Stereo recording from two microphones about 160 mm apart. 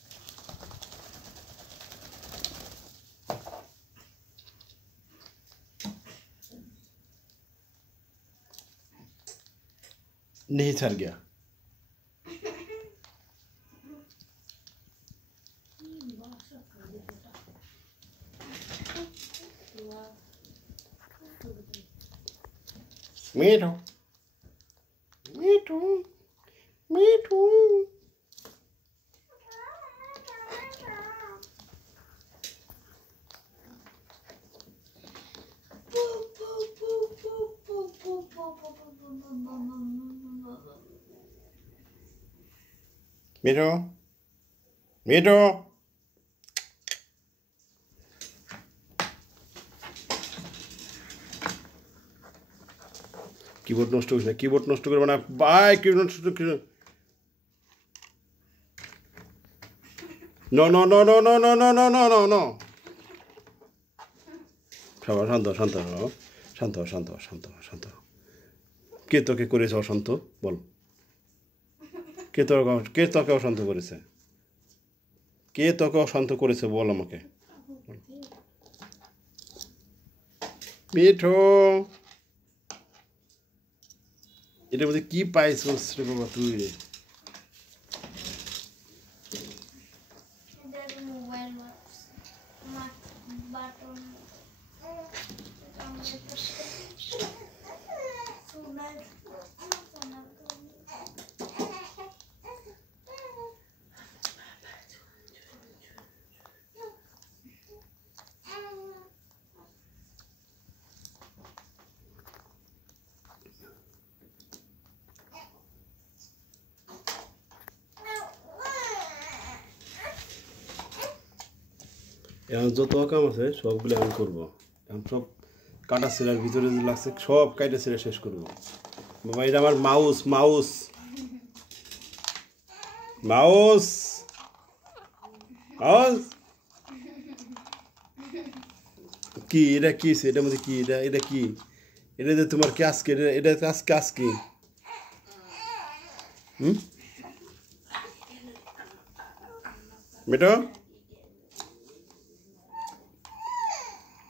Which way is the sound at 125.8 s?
20° right (ahead or behind).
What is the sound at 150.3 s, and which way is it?
Speech, 5° right (ahead or behind).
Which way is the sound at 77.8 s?
5° right (ahead or behind).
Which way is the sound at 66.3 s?
Centre (ahead or behind).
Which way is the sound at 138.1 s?
10° left (ahead or behind).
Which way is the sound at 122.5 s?
20° right (ahead or behind).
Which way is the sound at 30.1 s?
15° left (ahead or behind).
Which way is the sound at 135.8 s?
10° right (ahead or behind).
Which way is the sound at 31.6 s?
10° left (ahead or behind).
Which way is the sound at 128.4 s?
5° left (ahead or behind).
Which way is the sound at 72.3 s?
5° left (ahead or behind).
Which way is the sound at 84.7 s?
5° right (ahead or behind).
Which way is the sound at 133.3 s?
10° right (ahead or behind).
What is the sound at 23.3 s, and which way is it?
Speech, 5° right (ahead or behind).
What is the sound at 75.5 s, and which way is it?
Speech, centre (ahead or behind).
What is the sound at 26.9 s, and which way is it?
A child's voice, 5° right (ahead or behind).